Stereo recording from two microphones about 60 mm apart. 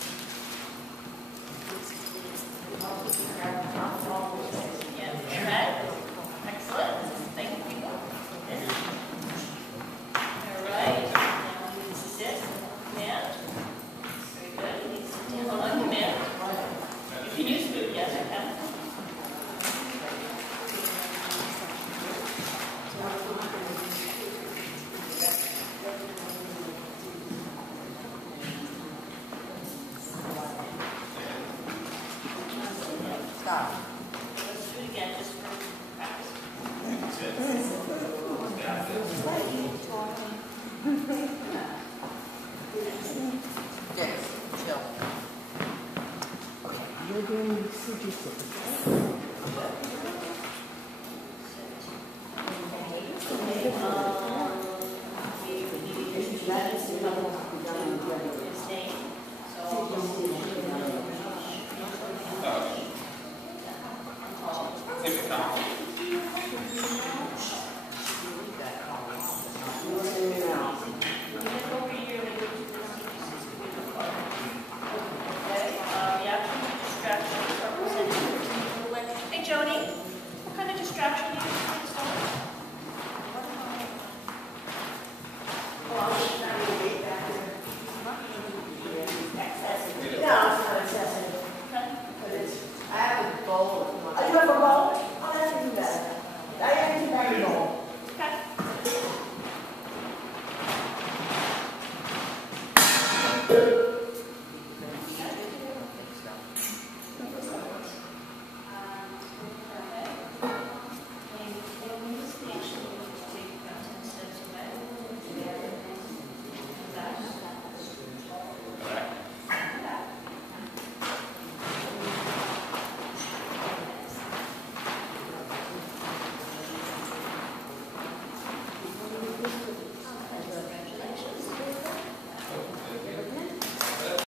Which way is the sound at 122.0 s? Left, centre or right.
Centre.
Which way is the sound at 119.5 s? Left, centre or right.
Left.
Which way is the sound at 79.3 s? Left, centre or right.
Centre.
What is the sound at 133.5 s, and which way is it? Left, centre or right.
Clapping, right.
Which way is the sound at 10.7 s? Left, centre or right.
Centre.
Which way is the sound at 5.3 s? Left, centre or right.
Centre.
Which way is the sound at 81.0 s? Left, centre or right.
Centre.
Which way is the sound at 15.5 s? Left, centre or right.
Centre.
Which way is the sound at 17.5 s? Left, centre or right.
Centre.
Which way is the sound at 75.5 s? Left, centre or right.
Centre.